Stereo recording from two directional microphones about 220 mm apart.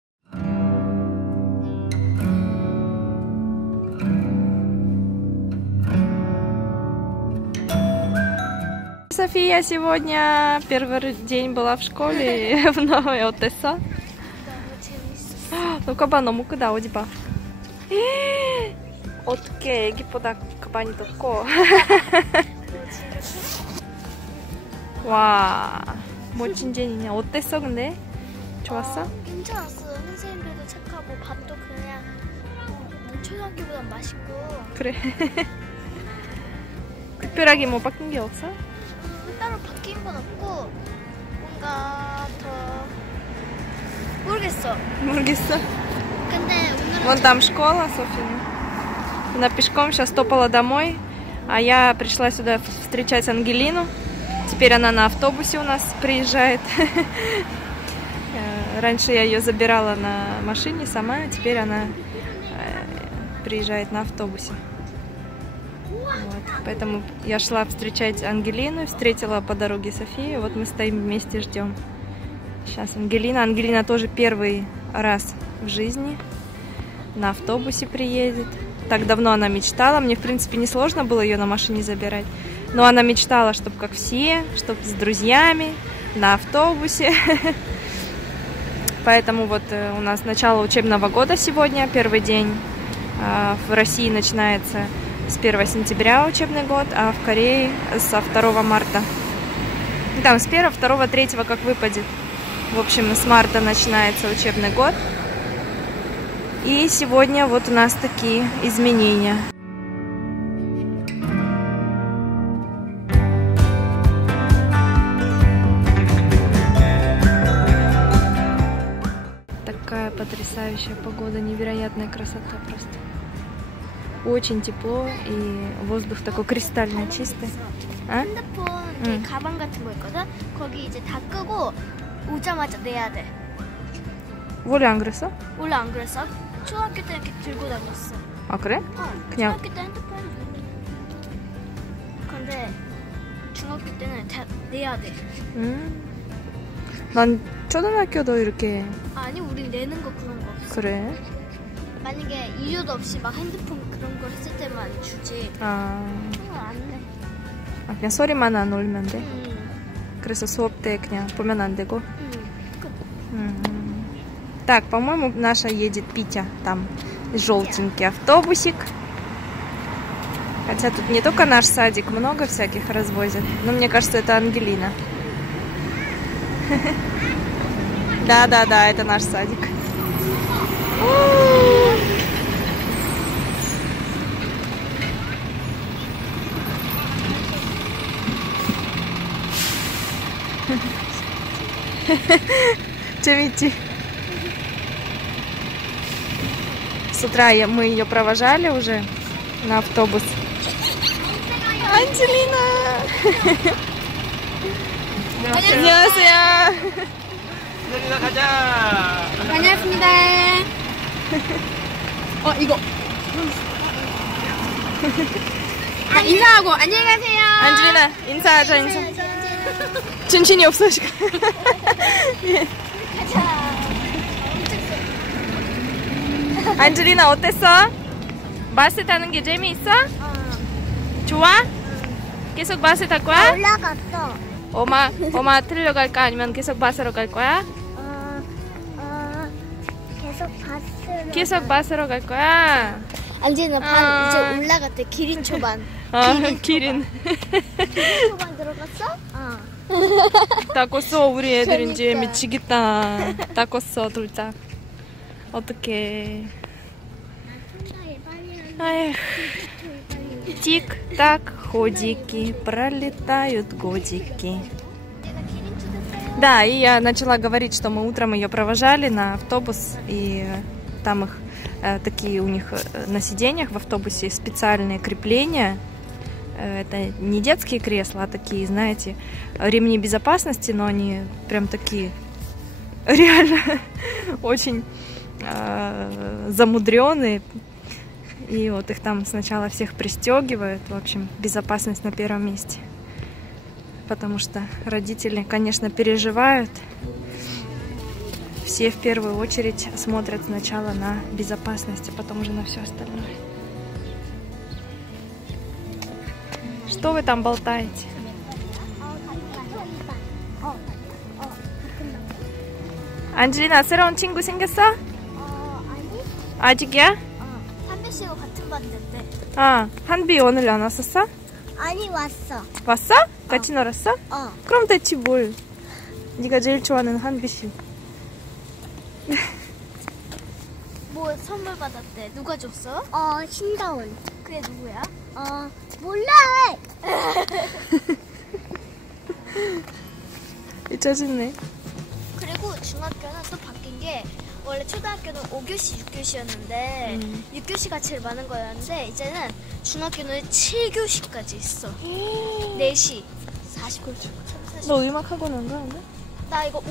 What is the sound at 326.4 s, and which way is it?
Speech, 10° left (ahead or behind).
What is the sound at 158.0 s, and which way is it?
Speech, 15° left (ahead or behind).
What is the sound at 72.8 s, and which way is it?
Speech, 5° left (ahead or behind).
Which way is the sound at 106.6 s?
10° left (ahead or behind).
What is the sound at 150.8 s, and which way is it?
Speech, 15° left (ahead or behind).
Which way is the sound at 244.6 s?
35° right (ahead or behind).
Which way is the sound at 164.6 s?
15° left (ahead or behind).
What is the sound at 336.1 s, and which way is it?
A child's voice, centre (ahead or behind).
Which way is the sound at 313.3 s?
10° left (ahead or behind).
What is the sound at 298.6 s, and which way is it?
Speech, 10° left (ahead or behind).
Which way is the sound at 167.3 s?
15° left (ahead or behind).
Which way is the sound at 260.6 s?
5° left (ahead or behind).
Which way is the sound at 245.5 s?
20° right (ahead or behind).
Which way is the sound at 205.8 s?
25° left (ahead or behind).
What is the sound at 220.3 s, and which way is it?
Speech, 20° left (ahead or behind).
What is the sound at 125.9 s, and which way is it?
Speech, 5° left (ahead or behind).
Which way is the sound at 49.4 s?
5° left (ahead or behind).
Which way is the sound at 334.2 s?
15° right (ahead or behind).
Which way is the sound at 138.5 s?
10° left (ahead or behind).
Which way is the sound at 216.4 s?
5° left (ahead or behind).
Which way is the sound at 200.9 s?
45° left (ahead or behind).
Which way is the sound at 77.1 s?
5° left (ahead or behind).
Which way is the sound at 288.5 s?
10° left (ahead or behind).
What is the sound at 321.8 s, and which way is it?
Speech, centre (ahead or behind).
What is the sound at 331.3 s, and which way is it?
Speech, centre (ahead or behind).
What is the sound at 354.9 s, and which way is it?
Speech, 15° left (ahead or behind).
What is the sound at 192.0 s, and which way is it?
Speech, 20° left (ahead or behind).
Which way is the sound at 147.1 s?
15° left (ahead or behind).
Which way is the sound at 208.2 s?
5° right (ahead or behind).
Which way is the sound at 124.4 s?
10° left (ahead or behind).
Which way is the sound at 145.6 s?
15° left (ahead or behind).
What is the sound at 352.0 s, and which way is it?
Speech, 15° left (ahead or behind).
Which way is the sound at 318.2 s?
10° left (ahead or behind).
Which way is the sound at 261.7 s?
5° left (ahead or behind).